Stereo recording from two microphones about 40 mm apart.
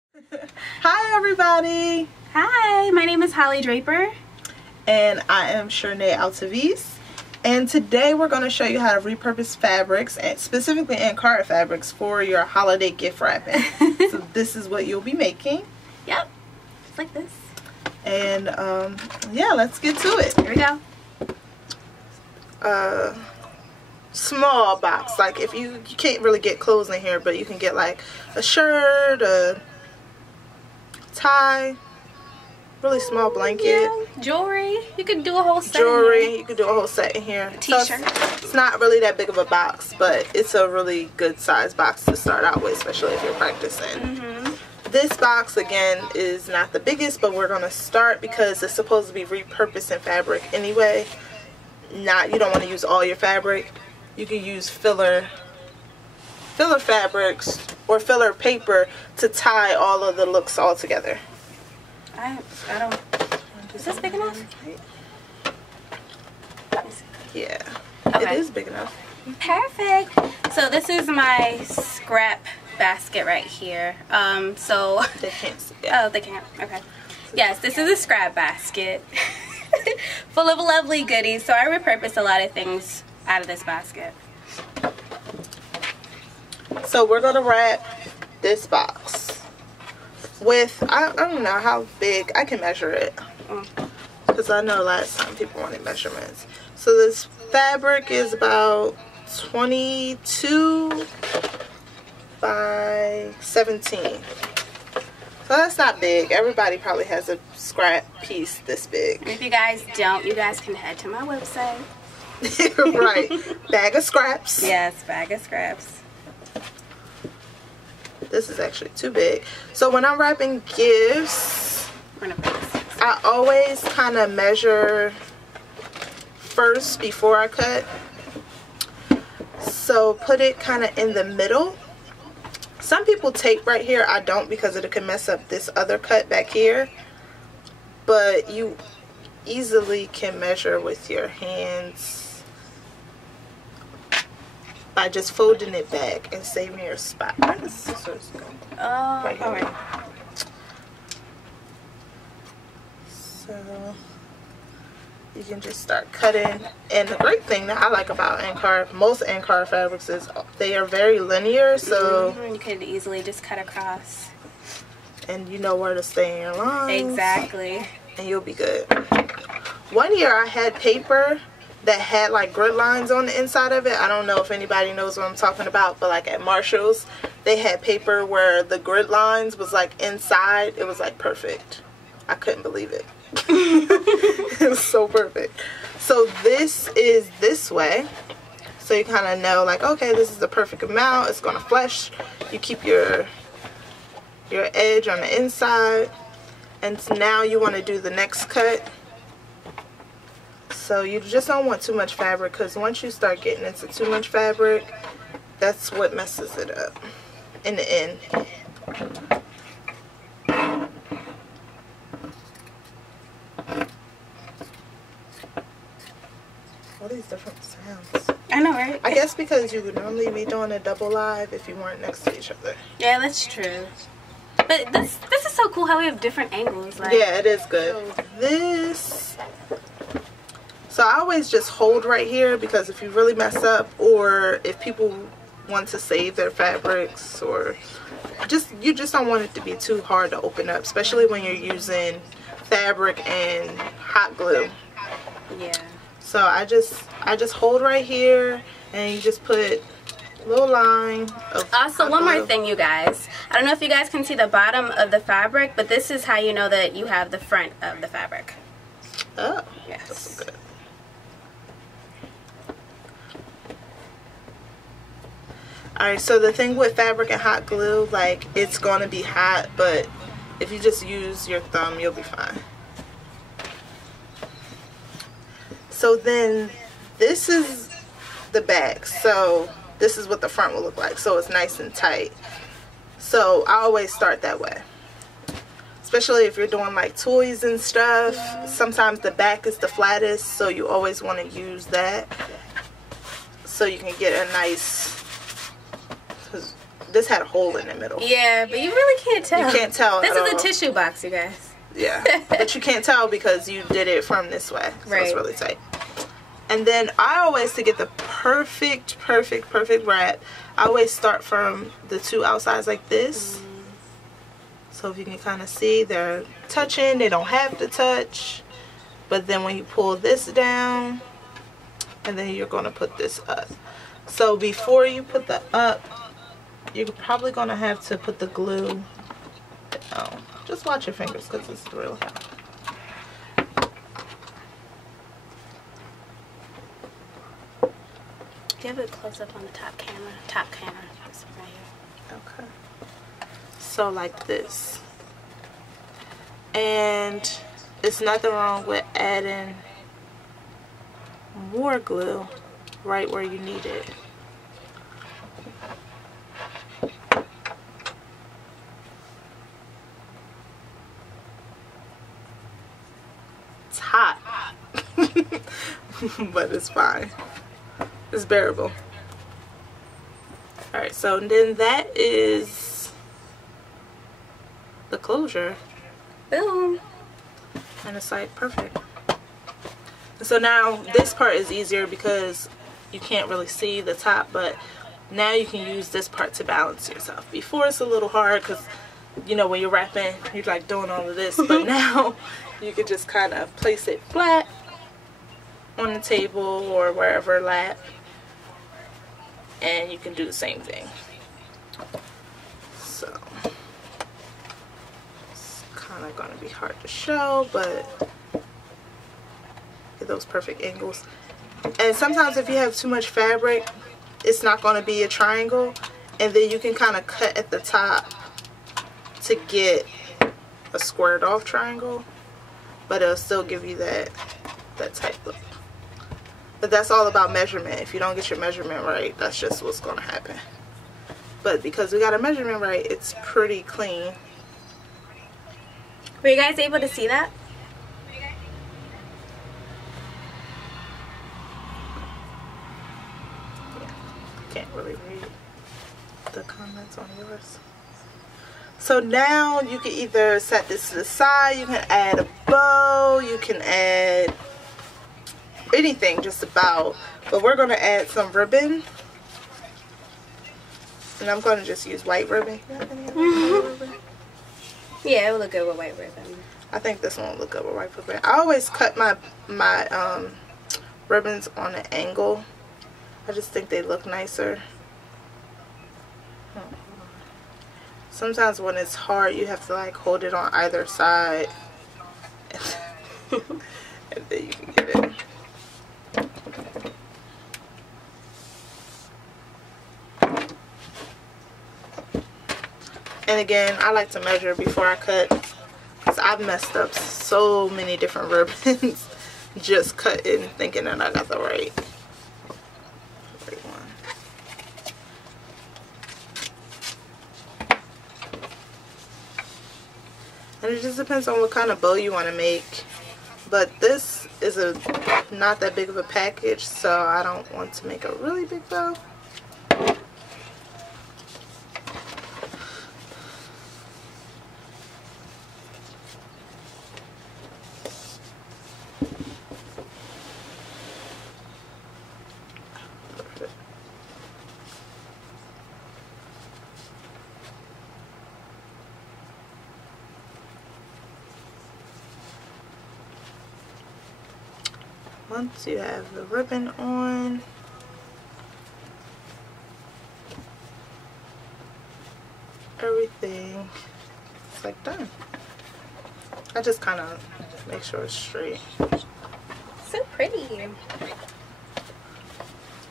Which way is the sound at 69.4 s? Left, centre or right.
Centre.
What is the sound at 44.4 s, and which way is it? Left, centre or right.
Speech, centre.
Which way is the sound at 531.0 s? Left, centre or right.
Centre.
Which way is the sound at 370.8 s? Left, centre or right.
Centre.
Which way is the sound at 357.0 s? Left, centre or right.
Centre.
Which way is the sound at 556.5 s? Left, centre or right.
Centre.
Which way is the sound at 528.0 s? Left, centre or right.
Centre.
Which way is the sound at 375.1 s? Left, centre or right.
Centre.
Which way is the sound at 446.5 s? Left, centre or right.
Centre.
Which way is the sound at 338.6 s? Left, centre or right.
Centre.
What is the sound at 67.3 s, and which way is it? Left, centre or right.
Speech, centre.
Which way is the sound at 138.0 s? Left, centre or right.
Centre.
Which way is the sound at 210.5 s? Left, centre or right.
Centre.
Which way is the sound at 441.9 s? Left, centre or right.
Centre.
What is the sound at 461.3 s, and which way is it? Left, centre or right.
A woman's voice, centre.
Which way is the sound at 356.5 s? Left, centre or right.
Centre.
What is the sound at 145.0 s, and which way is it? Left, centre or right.
Speech, centre.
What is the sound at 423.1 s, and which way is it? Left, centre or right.
Speech, centre.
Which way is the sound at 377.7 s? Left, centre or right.
Centre.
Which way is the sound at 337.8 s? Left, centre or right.
Centre.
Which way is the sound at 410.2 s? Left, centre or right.
Centre.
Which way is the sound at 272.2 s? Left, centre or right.
Centre.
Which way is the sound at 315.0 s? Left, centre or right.
Centre.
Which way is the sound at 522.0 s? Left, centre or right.
Centre.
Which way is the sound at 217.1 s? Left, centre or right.
Centre.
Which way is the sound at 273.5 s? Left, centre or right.
Centre.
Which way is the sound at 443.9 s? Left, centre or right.
Centre.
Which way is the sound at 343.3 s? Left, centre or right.
Centre.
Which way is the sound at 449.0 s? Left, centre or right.
Centre.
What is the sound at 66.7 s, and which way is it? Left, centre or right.
Chopping, centre.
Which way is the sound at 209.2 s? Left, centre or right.
Centre.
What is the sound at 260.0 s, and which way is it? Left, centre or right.
Speech, centre.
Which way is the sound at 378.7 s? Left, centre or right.
Centre.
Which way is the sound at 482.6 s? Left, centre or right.
Centre.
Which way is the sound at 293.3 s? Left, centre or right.
Centre.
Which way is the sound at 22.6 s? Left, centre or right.
Centre.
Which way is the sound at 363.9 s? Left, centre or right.
Centre.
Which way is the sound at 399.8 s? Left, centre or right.
Centre.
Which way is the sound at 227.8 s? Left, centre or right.
Centre.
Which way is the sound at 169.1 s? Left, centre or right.
Left.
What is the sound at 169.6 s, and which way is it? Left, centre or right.
A woman's voice, centre.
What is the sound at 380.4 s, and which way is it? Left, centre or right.
Speech, centre.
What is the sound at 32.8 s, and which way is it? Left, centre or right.
Speech, centre.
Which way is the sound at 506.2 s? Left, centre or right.
Centre.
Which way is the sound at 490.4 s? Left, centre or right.
Centre.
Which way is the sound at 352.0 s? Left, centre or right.
Centre.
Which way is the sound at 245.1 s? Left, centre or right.
Centre.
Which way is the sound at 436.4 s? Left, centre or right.
Centre.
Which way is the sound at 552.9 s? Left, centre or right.
Centre.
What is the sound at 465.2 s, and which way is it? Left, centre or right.
Speech, centre.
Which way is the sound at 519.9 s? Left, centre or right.
Centre.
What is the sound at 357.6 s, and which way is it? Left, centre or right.
Tick-tock, left.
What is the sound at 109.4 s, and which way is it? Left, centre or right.
A woman's voice, centre.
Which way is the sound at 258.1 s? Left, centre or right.
Centre.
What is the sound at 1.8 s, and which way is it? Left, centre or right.
Speech, centre.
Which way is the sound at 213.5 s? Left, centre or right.
Centre.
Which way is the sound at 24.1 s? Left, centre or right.
Centre.